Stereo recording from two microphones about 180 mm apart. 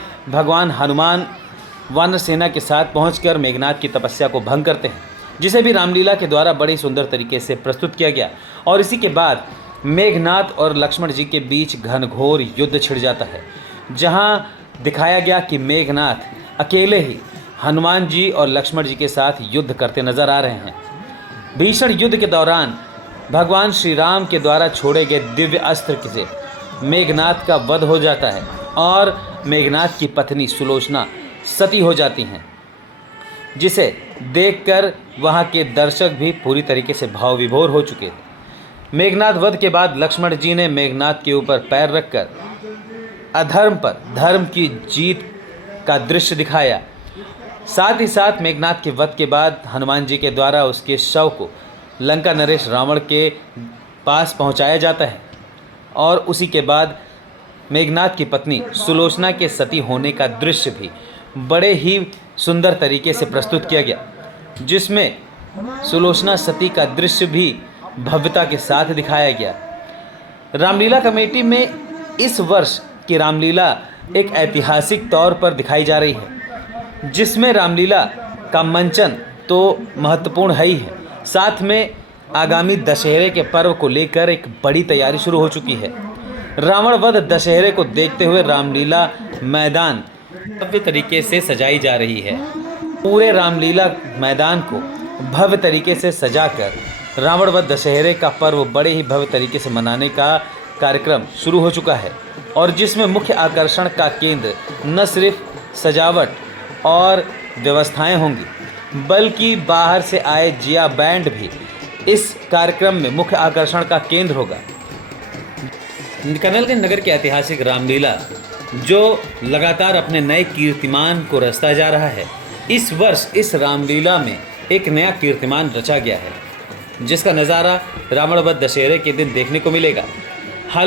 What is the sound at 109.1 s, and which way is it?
Speech, 15° right (ahead or behind).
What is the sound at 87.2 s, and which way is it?
A man's voice, 15° right (ahead or behind).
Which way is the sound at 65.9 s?
20° right (ahead or behind).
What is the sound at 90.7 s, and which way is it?
Speech, 30° right (ahead or behind).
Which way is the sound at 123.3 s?
35° right (ahead or behind).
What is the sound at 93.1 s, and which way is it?
A man's voice, 20° right (ahead or behind).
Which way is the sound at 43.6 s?
15° right (ahead or behind).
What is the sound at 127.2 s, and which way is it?
Speech, 30° right (ahead or behind).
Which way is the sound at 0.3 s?
15° right (ahead or behind).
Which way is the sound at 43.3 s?
15° right (ahead or behind).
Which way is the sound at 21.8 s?
15° right (ahead or behind).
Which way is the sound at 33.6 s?
15° right (ahead or behind).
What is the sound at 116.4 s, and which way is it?
Speech, 35° right (ahead or behind).